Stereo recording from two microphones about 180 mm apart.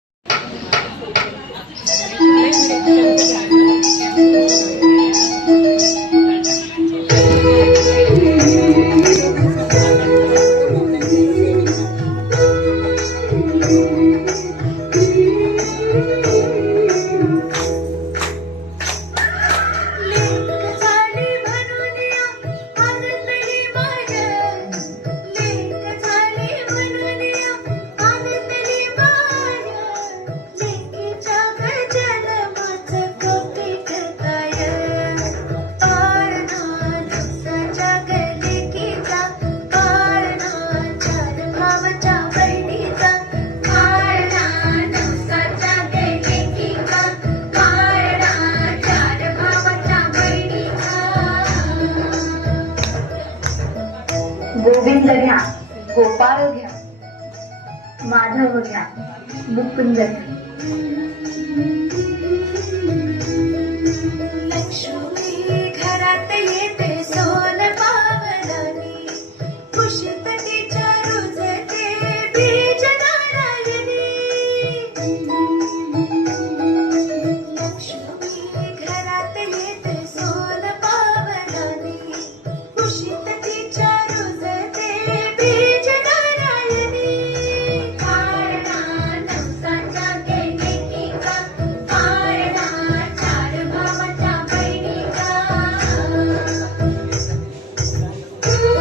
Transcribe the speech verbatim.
गोविंद घ्या, गोपाळ घ्या, माधव घ्या, मुकुंद घ्या. लक्ष्मी घरात येते सोन पावलानी, कुशीत तिच्या रुजते बीज नारायणी. लक्ष्मी घरात येते सोन पावलानी, कुशीत तिच्या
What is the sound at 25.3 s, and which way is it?
Music, 70° right (ahead or behind).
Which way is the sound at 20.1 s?
65° right (ahead or behind).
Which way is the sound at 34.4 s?
70° right (ahead or behind).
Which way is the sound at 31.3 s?
70° right (ahead or behind).